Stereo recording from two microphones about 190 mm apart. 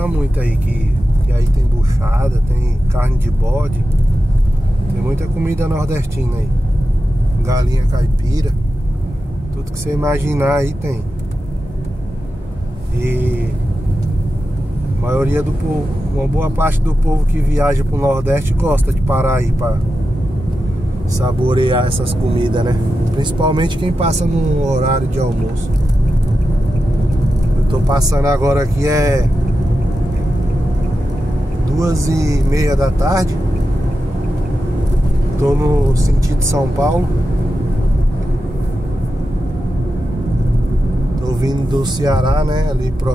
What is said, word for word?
Muito aí que, que aí tem buchada, tem carne de bode, tem muita comida nordestina aí, galinha caipira, tudo que você imaginar aí tem. E a maioria do povo, uma boa parte do povo que viaja pro Nordeste gosta de parar aí para saborear essas comidas, né? Principalmente quem passa no horário de almoço. Eu tô passando agora aqui é duas e meia da tarde. Tô no sentido São Paulo. Tô vindo do Ceará, né? Ali próximo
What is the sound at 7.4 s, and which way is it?
Speech, 20° right (ahead or behind).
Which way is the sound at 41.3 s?
20° right (ahead or behind).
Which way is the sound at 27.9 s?
20° right (ahead or behind).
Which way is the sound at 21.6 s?
25° right (ahead or behind).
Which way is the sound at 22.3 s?
25° right (ahead or behind).